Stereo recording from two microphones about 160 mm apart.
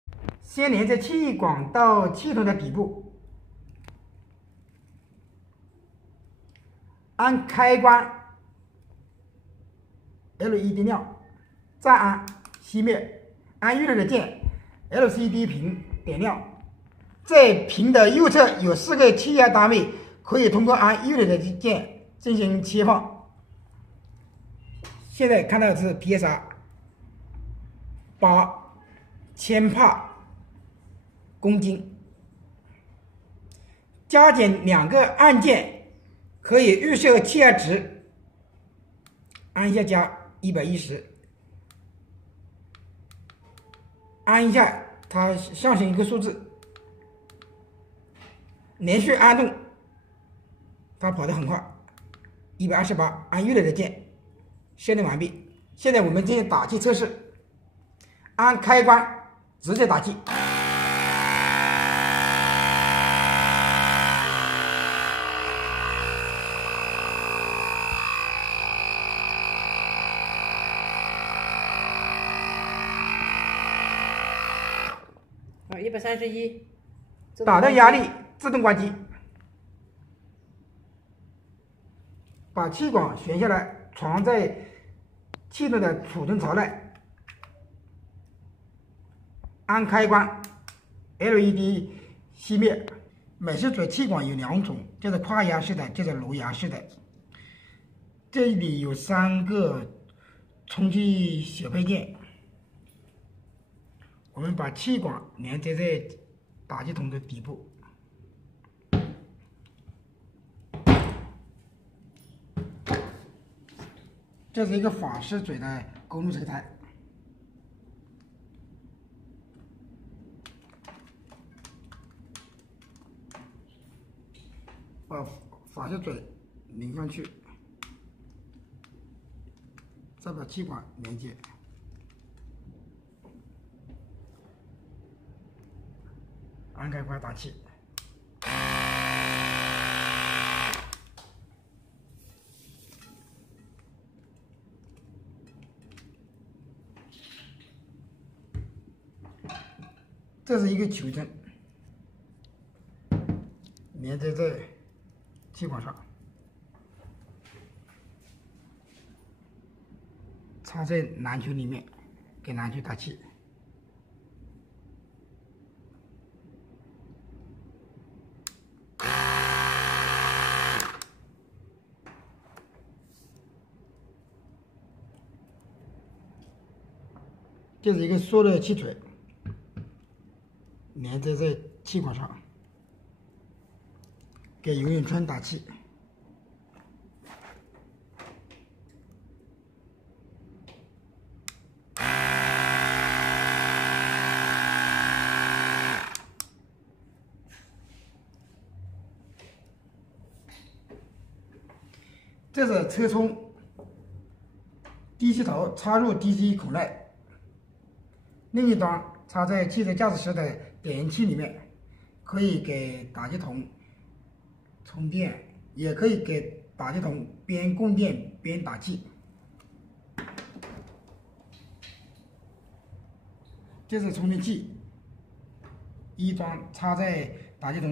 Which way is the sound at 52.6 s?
50° right (ahead or behind).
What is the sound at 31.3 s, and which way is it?
A woman's voice, 50° right (ahead or behind).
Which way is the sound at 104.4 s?
5° left (ahead or behind).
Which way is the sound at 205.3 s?
20° left (ahead or behind).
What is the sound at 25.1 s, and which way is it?
Speech, 55° right (ahead or behind).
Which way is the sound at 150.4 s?
15° right (ahead or behind).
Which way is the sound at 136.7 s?
5° left (ahead or behind).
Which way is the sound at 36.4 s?
45° right (ahead or behind).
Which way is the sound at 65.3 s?
30° left (ahead or behind).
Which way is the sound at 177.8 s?
35° left (ahead or behind).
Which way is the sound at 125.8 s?
10° right (ahead or behind).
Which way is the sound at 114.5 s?
10° left (ahead or behind).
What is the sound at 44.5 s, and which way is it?
Speech, 45° right (ahead or behind).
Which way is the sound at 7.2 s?
30° left (ahead or behind).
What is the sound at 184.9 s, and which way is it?
Speech, 25° left (ahead or behind).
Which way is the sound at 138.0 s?
5° left (ahead or behind).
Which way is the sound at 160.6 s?
20° right (ahead or behind).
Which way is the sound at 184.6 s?
50° left (ahead or behind).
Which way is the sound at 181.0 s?
40° left (ahead or behind).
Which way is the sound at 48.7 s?
50° right (ahead or behind).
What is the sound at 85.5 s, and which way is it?
A woman's voice, 10° left (ahead or behind).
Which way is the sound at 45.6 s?
40° right (ahead or behind).